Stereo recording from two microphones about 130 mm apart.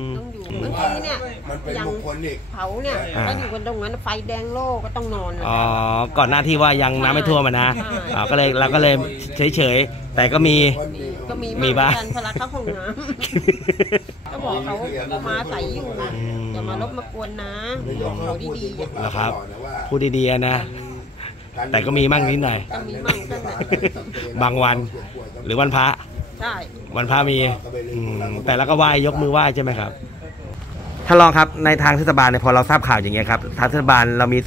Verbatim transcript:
ต้องอยู่เมื่อกี้เนี่ยยังเผาเนี่ยก็อยู่กันตรงนั้นไฟแดงโล่ก็ต้องนอนอ๋อก่อนหน้าที่ว่ายังน้ำไม่ท่วมนะก็เลยเราก็เลยเฉยๆแต่ก็มีก็มีมีบ้างพลังเข้าห้องน้ำก็บอกเขามาใส่อยู่อย่ามารบมากวนนะบอกเขาดีๆเหรอครับพูดดีๆนะแต่ก็มีมั่งนิดหน่อยบางวันหรือวันพระใช่วันพระมีแต่แล้วก็ไหว้ยกมือไหว้ใช่ไหมครับท่านรองครับในทางเทศบาลเนี่ยพอเราทราบข่าวอย่างเงี้ยครับทางเทศบาลเรามี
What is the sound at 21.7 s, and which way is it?
A man's voice, 55° left (ahead or behind).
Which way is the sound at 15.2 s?
5° left (ahead or behind).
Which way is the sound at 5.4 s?
55° left (ahead or behind).